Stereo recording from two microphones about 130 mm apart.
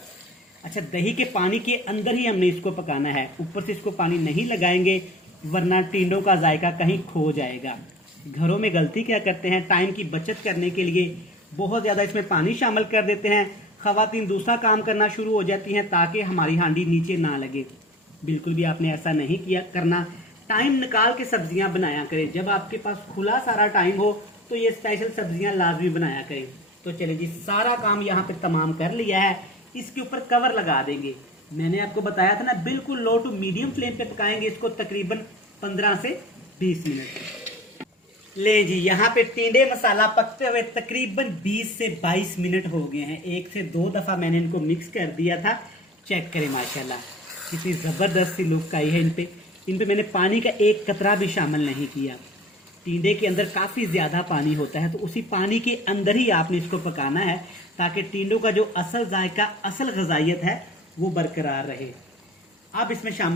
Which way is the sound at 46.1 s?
65° left (ahead or behind).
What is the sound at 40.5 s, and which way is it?
Speech, 65° left (ahead or behind).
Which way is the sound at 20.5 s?
90° left.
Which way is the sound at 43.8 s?
65° left (ahead or behind).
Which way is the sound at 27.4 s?
65° left (ahead or behind).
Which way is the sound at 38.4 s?
75° left (ahead or behind).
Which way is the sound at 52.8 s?
65° left (ahead or behind).